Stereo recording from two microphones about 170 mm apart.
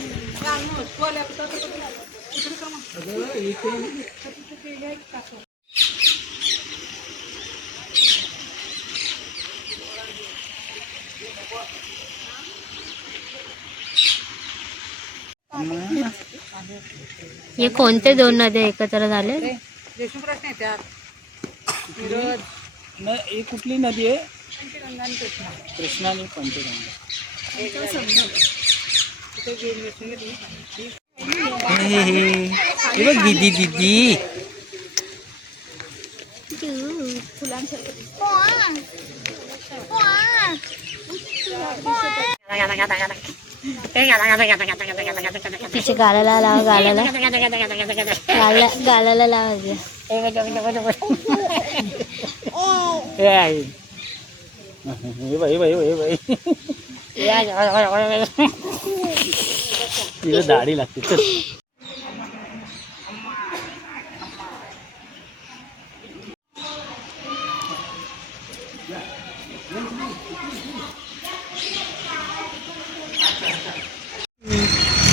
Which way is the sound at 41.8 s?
5° right (ahead or behind).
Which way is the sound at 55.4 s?
Centre (ahead or behind).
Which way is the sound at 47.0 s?
20° right (ahead or behind).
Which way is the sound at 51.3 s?
10° left (ahead or behind).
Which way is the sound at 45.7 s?
15° left (ahead or behind).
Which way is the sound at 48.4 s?
30° left (ahead or behind).